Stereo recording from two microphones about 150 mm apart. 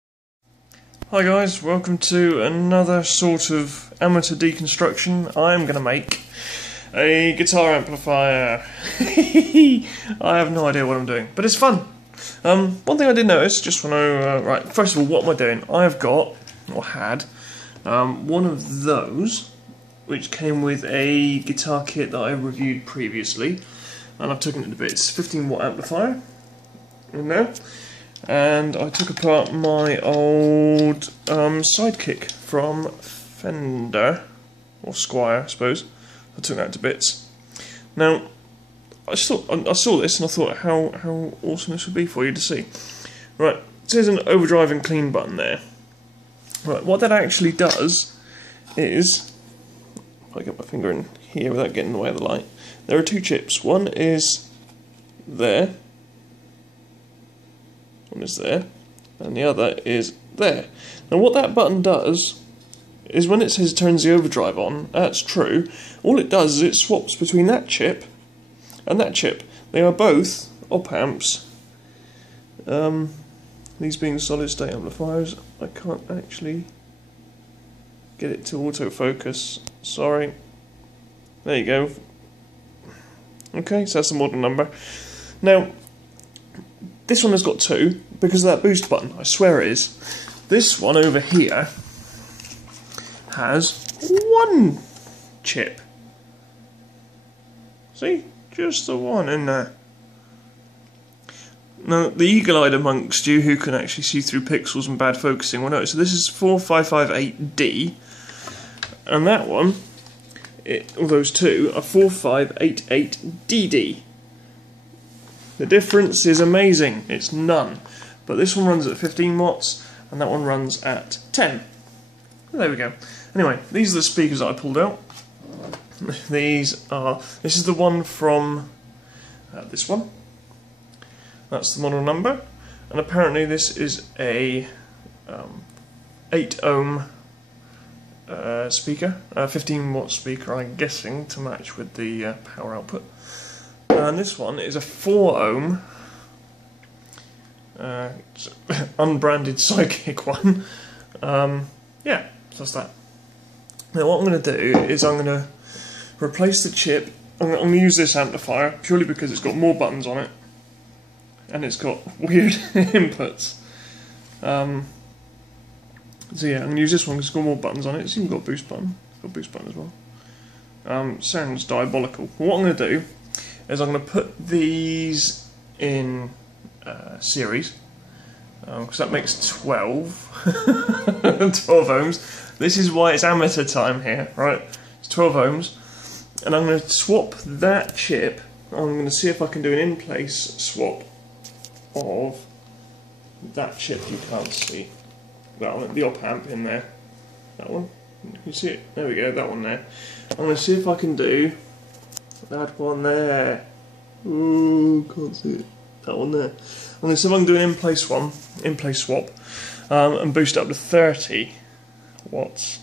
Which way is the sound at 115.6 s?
10° right (ahead or behind).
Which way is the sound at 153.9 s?
20° right (ahead or behind).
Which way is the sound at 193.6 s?
50° left (ahead or behind).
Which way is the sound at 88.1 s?
20° right (ahead or behind).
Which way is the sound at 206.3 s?
40° left (ahead or behind).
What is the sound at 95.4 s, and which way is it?
Speech, 5° left (ahead or behind).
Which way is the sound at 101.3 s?
Centre (ahead or behind).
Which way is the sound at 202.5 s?
40° left (ahead or behind).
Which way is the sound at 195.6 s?
55° left (ahead or behind).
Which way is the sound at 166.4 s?
10° right (ahead or behind).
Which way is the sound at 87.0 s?
20° right (ahead or behind).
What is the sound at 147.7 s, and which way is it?
Speech, 5° right (ahead or behind).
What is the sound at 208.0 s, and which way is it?
Speech, 15° left (ahead or behind).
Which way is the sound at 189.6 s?
10° left (ahead or behind).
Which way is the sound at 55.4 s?
Centre (ahead or behind).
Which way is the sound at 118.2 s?
5° left (ahead or behind).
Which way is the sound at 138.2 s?
5° right (ahead or behind).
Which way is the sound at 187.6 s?
10° left (ahead or behind).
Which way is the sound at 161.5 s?
10° right (ahead or behind).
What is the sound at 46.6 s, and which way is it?
Speech, 5° right (ahead or behind).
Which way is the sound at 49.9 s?
5° right (ahead or behind).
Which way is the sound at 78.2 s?
5° left (ahead or behind).